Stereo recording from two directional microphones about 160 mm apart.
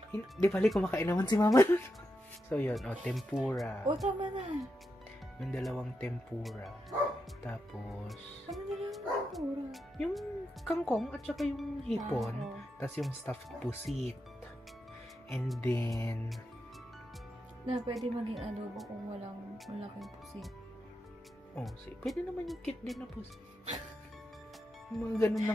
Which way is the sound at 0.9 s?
15° left (ahead or behind).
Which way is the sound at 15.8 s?
20° left (ahead or behind).